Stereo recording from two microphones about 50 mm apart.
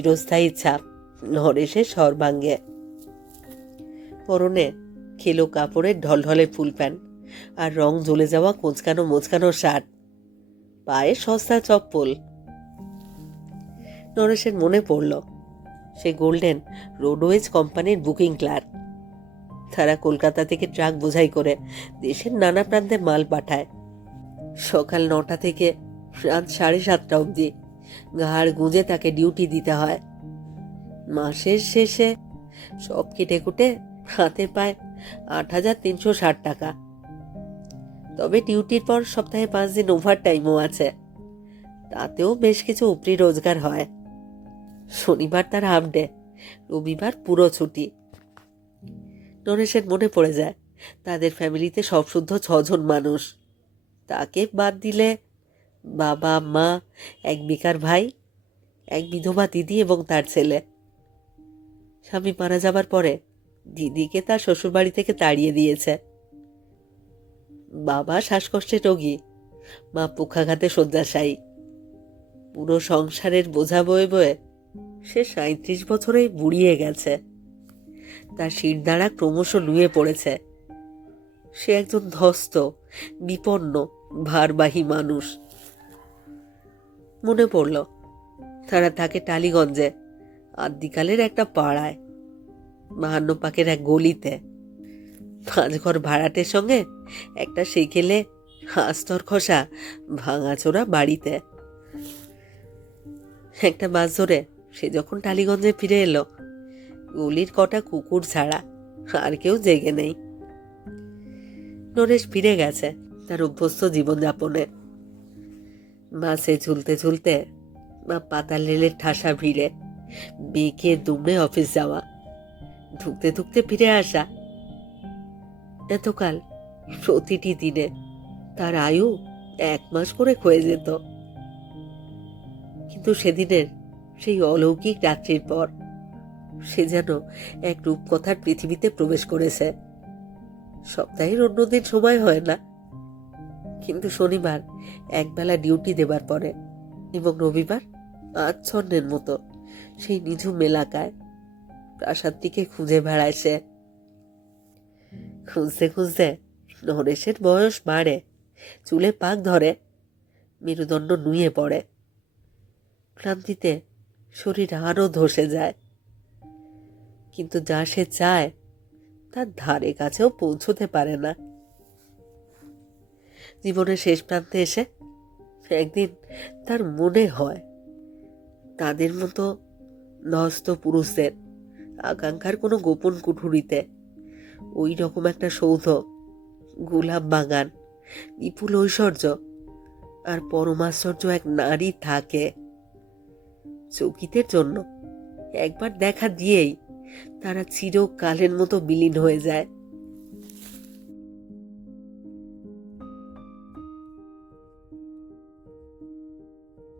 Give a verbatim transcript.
চিরস্থায়ী ছাপ নরেশের সর্বাঙ্গে। পরনে খেলো কাপড়ের ঢলঢলে ফুল প্যান্ট আর রং জ্বলে যাওয়া কোঁচকানো মোচকানো শার্ট, পায়ে সস্তা চপ্পল। নরেশের মনে পড়ল সে গোল্ডেন রোডওয়েজ কোম্পানির বুকিং ক্লার্ক। তারা কলকাতা থেকে ট্রাক বোঝাই করে দেশের নানা প্রান্তে মাল পাঠায়। সকাল নটা থেকে রাত সাড়ে সাতটা অবধি ঘাড় গুঁজে তাকে ডিউটি দিতে হয়। মাসের শেষে সব কেটে কুটে হাতে পায় আট হাজার তিনশো ষাট টাকা। তবে ডিউটির পর সপ্তাহে পাঁচ দিন ওভার টাইমও আছে, তাতেও বেশ কিছু উপরি রোজগার হয়। শনিবার তার হাফ ডে, রবিবার পুরো ছুটি। নরেশের মনে পড়ে যায় তাদের ফ্যামিলিতে সব শুদ্ধ ছজন মানুষ। তাকে বাদ দিলে বাবা মা, এক বেকার ভাই, এক বিধবা দিদি এবং তার ছেলে। স্বামী মারা যাবার পরে দিদিকে তার শ্বশুরবাড়ি থেকে তাড়িয়ে দিয়েছে। বাবা শ্বাসকষ্টের রোগী, মা পক্ষাঘাতে শয্যাশায়ী। পুরো সংসারের বোঝা বয়ে বয়ে সে সাঁত্রিশ বছরেই বুড়িয়ে গেছে। তার শিরদাঁড়া ক্রমশ নুয়ে পড়েছে। সে একজন ধ্বস্ত, বিপন্ন, ভারবাহী মানুষ। মনে পড়ল তারা থাকে টালিগঞ্জে আদিকালের একটা পাড়ায়, বাহান্ন পাকের এক গলিতে। পাঁচ ঘর ভাড়াটের সঙ্গে একটা সেকেলে আস্তর খসা ভাঙাচোরা বাড়িতে। একটা বাস ধরে সে যখন টালিগঞ্জে ফিরে এলো, গলির কটা কুকুর ছাড়া আর কেউ জেগে নেই। নরেশ ফিরে গেছে তার অভ্যস্ত জীবনযাপনে। বাসে ঝুলতে ঝুলতে বা পাতাল রেলের ঠাসা ভিড়ে বেঁকে দুমড়ে অফিস যাওয়া, ঢুকতে ঢুকতে ফিরে আসা। এতকাল প্রতিটি দিনে তার আয়ু এক মাস করে ক্ষয়ে যেত। কিন্তু সেদিনের সেই অলৌকিক রাত্রির পর সে যেন এক রূপকথার পৃথিবীতে প্রবেশ করেছে। সপ্তাহের অন্যদিন সময় হয় না, কিন্তু শনিবার একবেলা ডিউটি দেবার পরে এবং রবিবার আচ্ছন্নের মতো সেই নিঝুম এলাকায় প্রাসাদটিকে খুঁজে বেড়ায় সে। খুঁজতে খুঁজতে নরেশের বয়স বাড়ে, চুলে পাক ধরে, মেরুদণ্ড নুয়ে পড়ে। ক্লান্তিতে শরীর আরও ধসে যায়, কিন্তু যা সে চায় তার ধারে কাছেও পৌঁছতে পারে না। জীবনের শেষ প্রান্তে এসে একদিন তার মনে হয় তাদের মতো ধ্বস্ত পুরুষদের আকাঙ্ক্ষার কোনো গোপন কুঠুরিতে ওই রকম একটা সৌধ, গোলাপ বাগান, বিপুল ঐশ্বর্য আর পরমাশ্চর্য এক নারী থাকে। চৌকিতের জন্য একবার দেখা দিয়েই তারা চিরকালের মতো বিলীন হয়ে যায়।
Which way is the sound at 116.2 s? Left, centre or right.
Right.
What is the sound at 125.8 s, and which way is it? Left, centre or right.
Speech, right.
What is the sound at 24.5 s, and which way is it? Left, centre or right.
Speech, right.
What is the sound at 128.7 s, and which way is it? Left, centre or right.
Speech, right.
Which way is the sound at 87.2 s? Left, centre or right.
Centre.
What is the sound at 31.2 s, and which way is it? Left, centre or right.
Speech, right.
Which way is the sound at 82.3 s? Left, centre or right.
Right.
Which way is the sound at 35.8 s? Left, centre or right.
Right.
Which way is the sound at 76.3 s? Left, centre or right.
Right.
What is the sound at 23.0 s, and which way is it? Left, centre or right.
Speech, centre.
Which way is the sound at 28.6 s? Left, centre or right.
Right.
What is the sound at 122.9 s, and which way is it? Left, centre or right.
Speech, right.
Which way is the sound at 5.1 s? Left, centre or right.
Centre.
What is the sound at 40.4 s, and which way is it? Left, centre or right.
Speech, right.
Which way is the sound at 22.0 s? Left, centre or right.
Right.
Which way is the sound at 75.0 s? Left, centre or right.
Right.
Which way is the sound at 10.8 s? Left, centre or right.
Centre.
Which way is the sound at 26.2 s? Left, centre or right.
Right.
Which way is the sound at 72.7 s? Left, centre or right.
Centre.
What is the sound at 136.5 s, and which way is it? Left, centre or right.
Speech, right.